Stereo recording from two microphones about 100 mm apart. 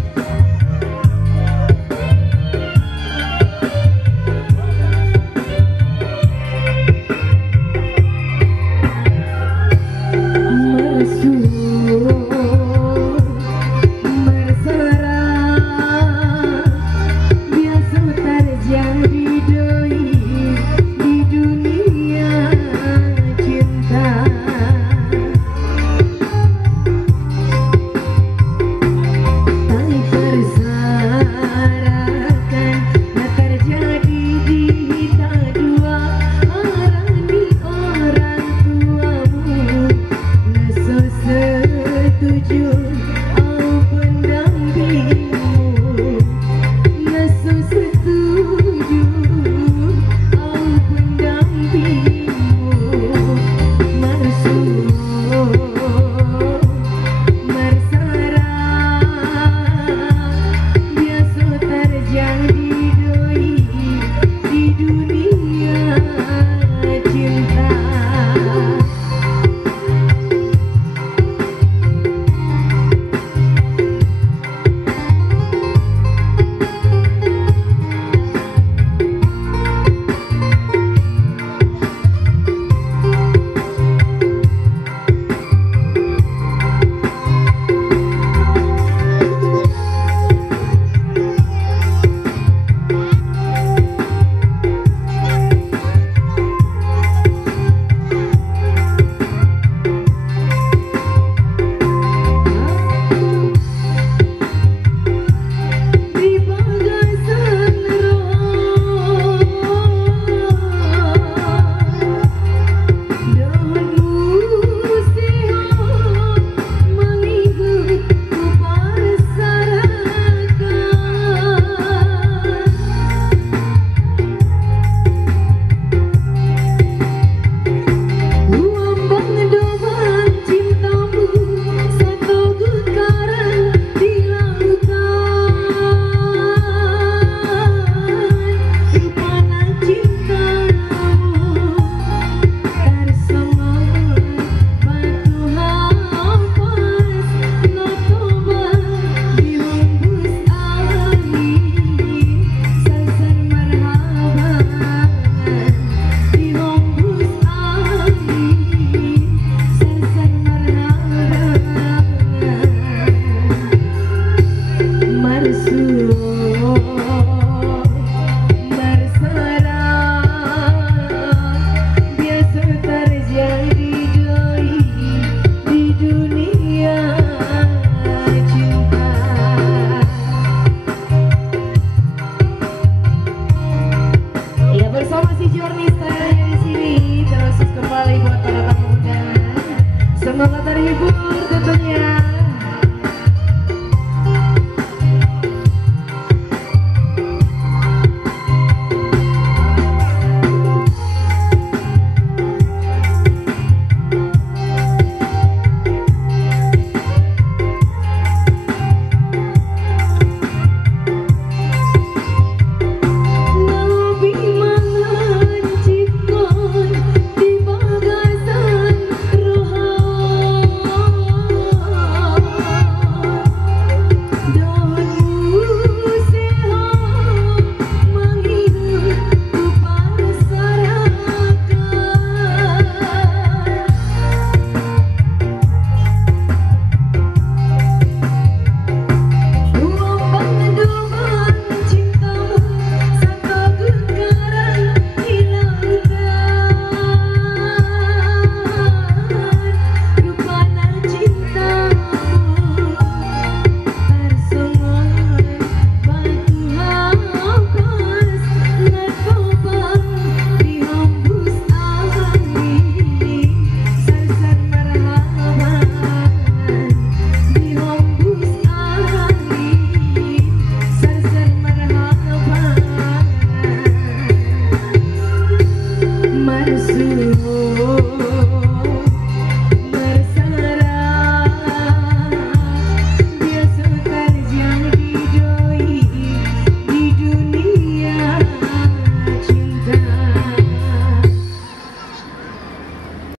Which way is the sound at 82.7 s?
Centre (ahead or behind).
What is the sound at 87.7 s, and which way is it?
Music, 5° right (ahead or behind).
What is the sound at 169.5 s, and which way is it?
Music, centre (ahead or behind).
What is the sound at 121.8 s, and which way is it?
Music, centre (ahead or behind).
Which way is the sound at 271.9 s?
Centre (ahead or behind).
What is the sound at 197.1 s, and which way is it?
Music, centre (ahead or behind).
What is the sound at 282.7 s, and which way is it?
Music, 5° right (ahead or behind).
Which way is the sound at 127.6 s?
Centre (ahead or behind).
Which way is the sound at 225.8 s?
5° right (ahead or behind).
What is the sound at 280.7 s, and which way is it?
Music, 5° right (ahead or behind).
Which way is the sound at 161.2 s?
5° right (ahead or behind).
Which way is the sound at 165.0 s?
45° right (ahead or behind).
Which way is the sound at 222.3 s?
Centre (ahead or behind).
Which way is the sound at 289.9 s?
5° right (ahead or behind).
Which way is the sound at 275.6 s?
Centre (ahead or behind).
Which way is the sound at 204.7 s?
Centre (ahead or behind).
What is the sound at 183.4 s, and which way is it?
Music, 5° right (ahead or behind).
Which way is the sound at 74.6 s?
Centre (ahead or behind).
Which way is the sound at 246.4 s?
Centre (ahead or behind).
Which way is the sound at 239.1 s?
Centre (ahead or behind).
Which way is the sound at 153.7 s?
5° right (ahead or behind).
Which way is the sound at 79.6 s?
Centre (ahead or behind).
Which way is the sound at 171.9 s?
5° right (ahead or behind).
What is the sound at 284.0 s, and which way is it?
Music, 5° right (ahead or behind).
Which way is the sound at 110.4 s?
5° left (ahead or behind).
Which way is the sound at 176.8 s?
5° right (ahead or behind).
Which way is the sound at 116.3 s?
Centre (ahead or behind).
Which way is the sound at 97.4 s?
Centre (ahead or behind).